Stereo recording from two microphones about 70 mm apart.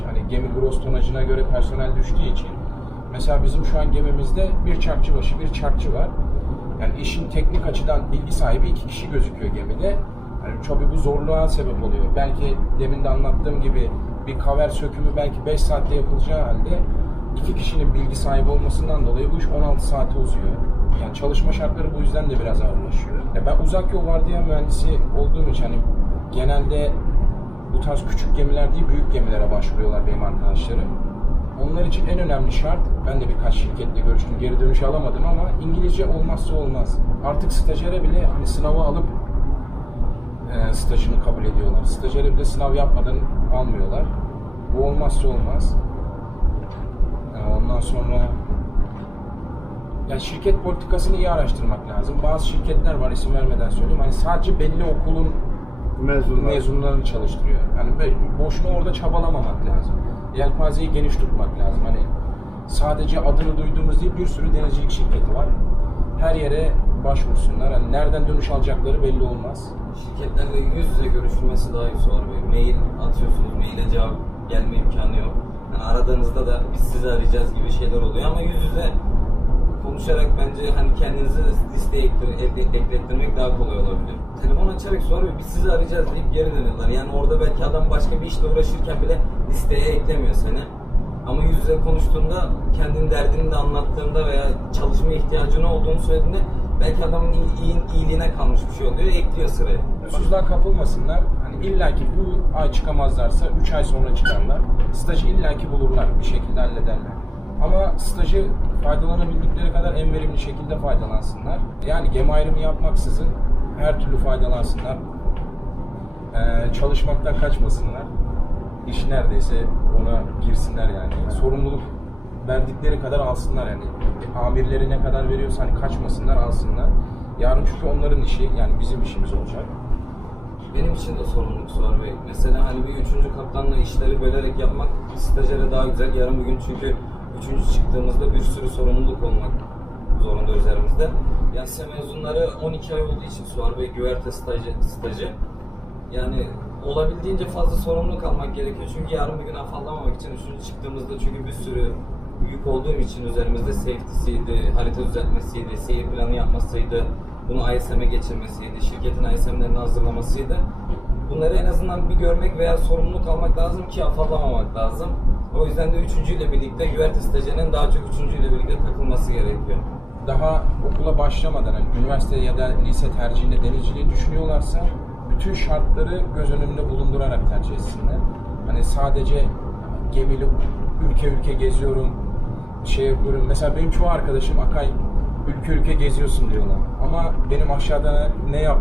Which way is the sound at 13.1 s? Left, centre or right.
Centre.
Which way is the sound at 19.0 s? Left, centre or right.
Centre.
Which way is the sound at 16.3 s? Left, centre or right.
Centre.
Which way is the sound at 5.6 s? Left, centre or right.
Centre.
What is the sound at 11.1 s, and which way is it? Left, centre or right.
Speech, centre.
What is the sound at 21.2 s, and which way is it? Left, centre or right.
Speech, centre.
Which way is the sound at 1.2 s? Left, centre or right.
Centre.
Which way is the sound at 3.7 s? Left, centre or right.
Centre.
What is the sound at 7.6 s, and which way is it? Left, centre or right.
Speech, centre.